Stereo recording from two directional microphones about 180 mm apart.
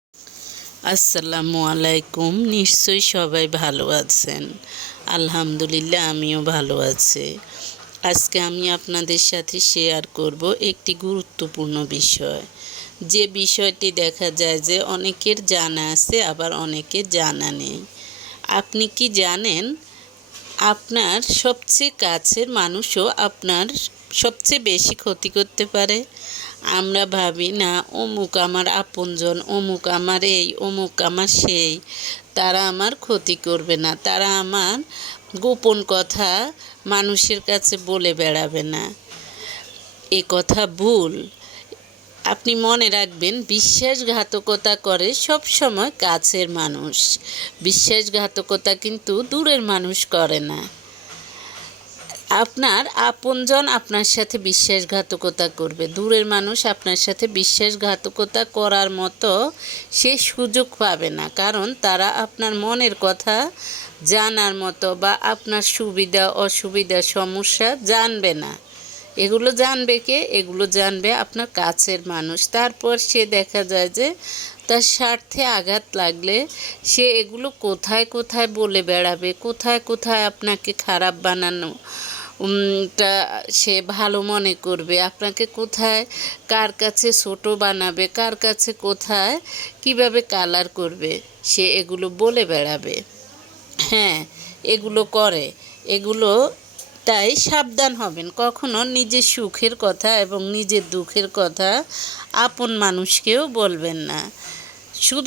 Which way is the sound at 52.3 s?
25° right (ahead or behind).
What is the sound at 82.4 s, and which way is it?
Speech, 5° right (ahead or behind).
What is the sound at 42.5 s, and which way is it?
Speech, 25° right (ahead or behind).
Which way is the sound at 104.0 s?
15° right (ahead or behind).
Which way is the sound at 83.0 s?
20° right (ahead or behind).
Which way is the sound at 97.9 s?
15° right (ahead or behind).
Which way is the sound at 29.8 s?
30° right (ahead or behind).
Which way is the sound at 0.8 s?
60° right (ahead or behind).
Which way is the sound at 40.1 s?
35° right (ahead or behind).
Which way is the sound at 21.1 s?
30° right (ahead or behind).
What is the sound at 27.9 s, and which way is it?
Speech, 25° right (ahead or behind).